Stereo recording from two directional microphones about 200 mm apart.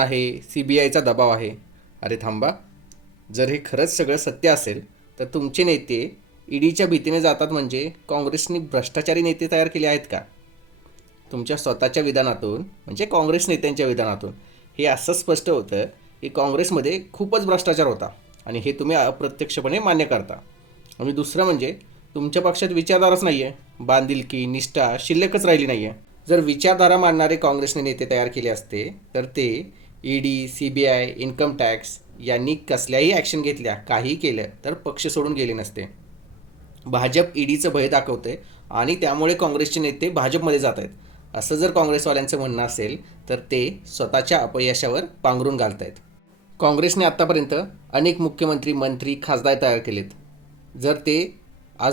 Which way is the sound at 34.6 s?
30° right (ahead or behind).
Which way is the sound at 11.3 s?
35° right (ahead or behind).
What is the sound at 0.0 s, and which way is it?
Speech, 35° right (ahead or behind).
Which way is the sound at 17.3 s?
30° right (ahead or behind).